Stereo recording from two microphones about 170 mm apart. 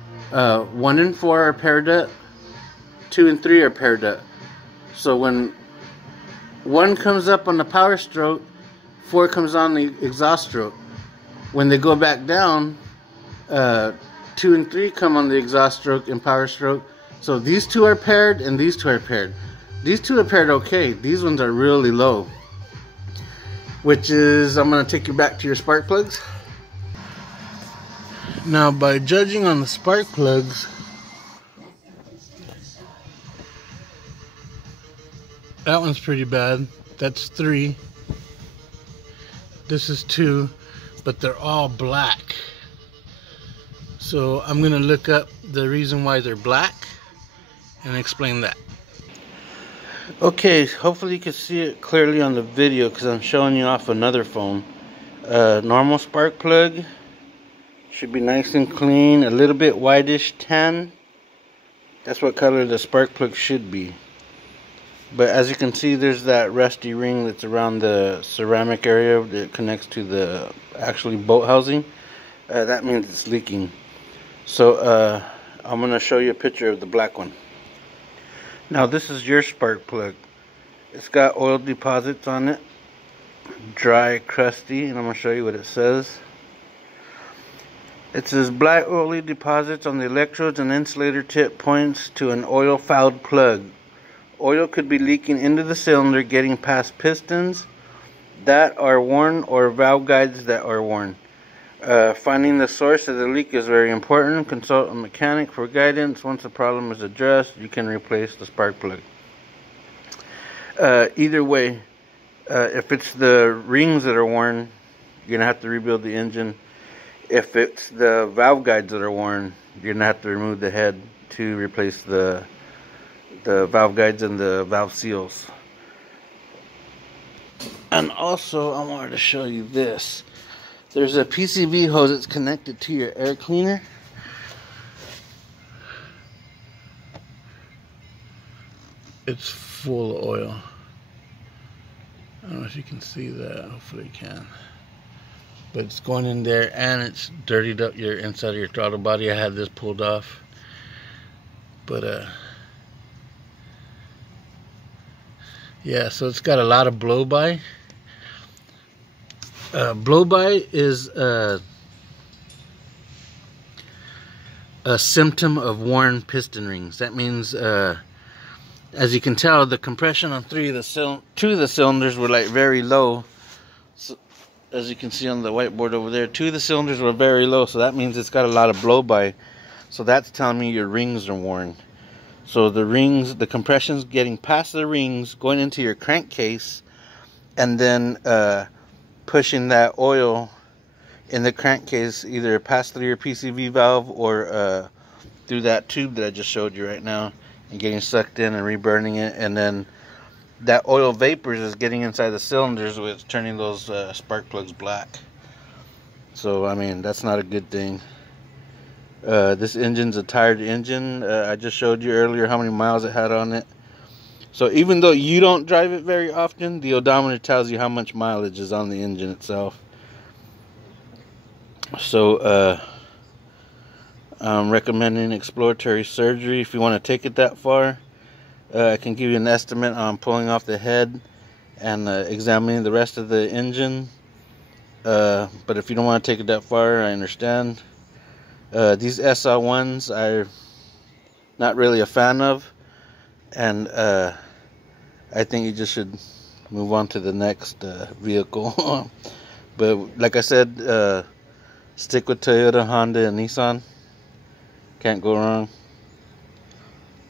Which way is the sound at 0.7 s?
30° left (ahead or behind).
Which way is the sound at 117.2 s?
10° left (ahead or behind).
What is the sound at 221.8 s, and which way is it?
Speech, 40° left (ahead or behind).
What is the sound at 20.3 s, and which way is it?
Speech, 35° left (ahead or behind).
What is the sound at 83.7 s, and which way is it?
Speech, 10° left (ahead or behind).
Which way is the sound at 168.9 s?
30° left (ahead or behind).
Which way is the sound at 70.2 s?
10° left (ahead or behind).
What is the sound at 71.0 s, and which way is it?
Speech, 15° right (ahead or behind).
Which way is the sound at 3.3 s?
30° left (ahead or behind).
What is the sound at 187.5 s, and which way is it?
Speech, 20° left (ahead or behind).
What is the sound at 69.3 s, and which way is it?
Speech, 10° left (ahead or behind).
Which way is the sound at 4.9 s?
30° left (ahead or behind).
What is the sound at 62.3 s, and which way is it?
Speech, 10° left (ahead or behind).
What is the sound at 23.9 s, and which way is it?
Speech, 30° left (ahead or behind).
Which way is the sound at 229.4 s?
20° left (ahead or behind).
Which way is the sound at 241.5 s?
25° left (ahead or behind).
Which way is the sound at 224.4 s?
35° left (ahead or behind).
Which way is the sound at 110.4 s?
10° left (ahead or behind).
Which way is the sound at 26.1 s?
Centre (ahead or behind).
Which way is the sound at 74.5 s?
10° left (ahead or behind).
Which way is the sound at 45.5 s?
25° right (ahead or behind).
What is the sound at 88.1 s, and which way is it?
Speech, 10° left (ahead or behind).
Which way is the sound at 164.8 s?
25° left (ahead or behind).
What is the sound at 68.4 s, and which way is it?
Speech, 10° right (ahead or behind).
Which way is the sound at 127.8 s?
10° left (ahead or behind).